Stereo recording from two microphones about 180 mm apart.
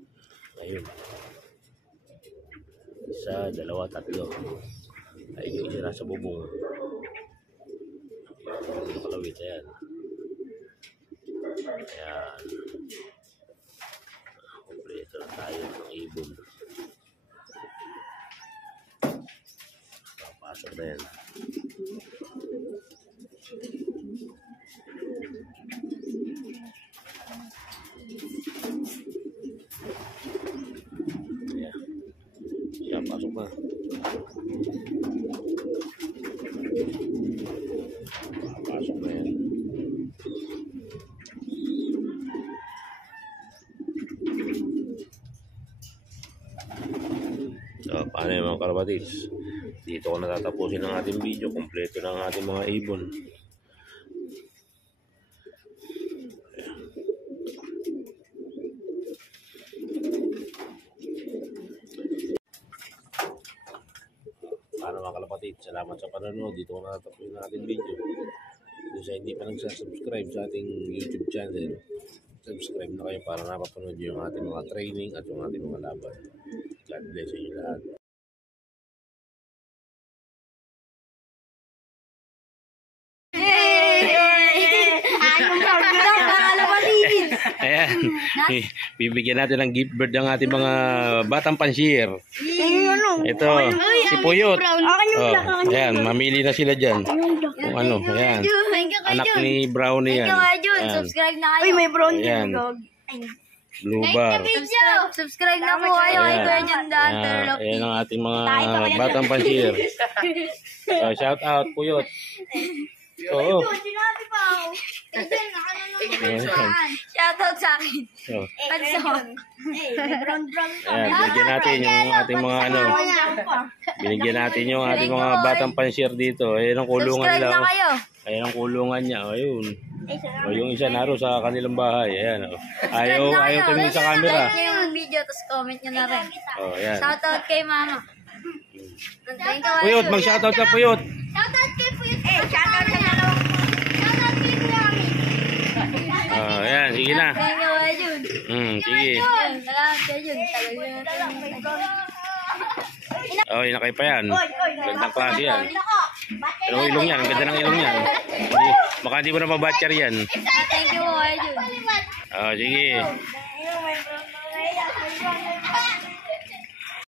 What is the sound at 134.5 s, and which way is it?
A woman's voice, 15° left (ahead or behind).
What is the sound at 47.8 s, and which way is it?
Speech, 40° right (ahead or behind).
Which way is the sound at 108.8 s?
5° left (ahead or behind).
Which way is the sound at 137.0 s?
15° left (ahead or behind).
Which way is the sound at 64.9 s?
Centre (ahead or behind).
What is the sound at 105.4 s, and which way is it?
A child's voice, 15° left (ahead or behind).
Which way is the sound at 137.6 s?
Centre (ahead or behind).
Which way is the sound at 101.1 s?
15° right (ahead or behind).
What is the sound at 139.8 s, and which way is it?
Speech, centre (ahead or behind).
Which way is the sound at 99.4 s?
Centre (ahead or behind).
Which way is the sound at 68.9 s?
Centre (ahead or behind).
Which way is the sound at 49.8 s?
Centre (ahead or behind).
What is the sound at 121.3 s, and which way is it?
Speech, centre (ahead or behind).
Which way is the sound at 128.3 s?
Centre (ahead or behind).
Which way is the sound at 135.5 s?
40° left (ahead or behind).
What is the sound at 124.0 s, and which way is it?
Speech, centre (ahead or behind).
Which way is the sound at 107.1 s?
5° right (ahead or behind).